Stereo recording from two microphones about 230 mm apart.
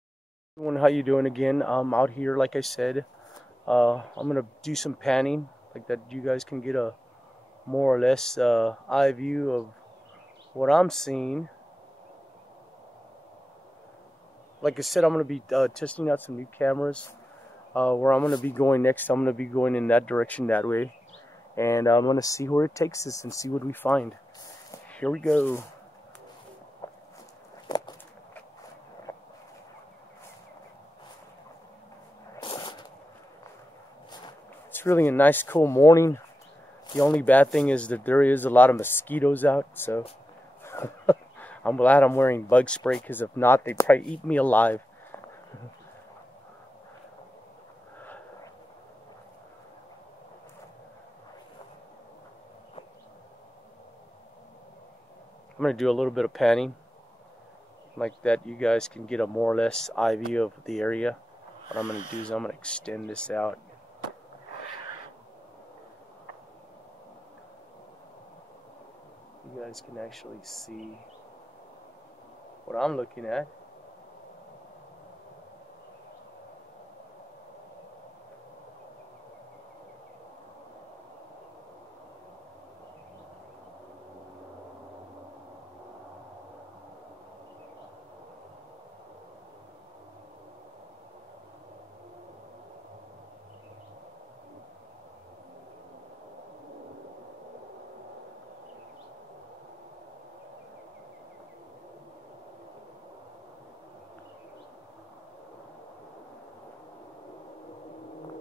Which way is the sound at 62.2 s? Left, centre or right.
Centre.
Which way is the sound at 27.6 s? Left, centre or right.
Centre.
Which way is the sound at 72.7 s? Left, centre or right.
Centre.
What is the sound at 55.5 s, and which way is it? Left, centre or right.
Speech, centre.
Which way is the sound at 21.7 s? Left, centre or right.
Centre.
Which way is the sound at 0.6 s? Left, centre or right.
Centre.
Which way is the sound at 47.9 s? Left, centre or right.
Centre.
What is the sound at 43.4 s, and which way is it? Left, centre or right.
Speech, centre.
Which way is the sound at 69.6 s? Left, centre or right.
Centre.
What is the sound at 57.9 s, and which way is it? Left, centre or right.
Speech, centre.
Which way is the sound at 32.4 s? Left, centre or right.
Centre.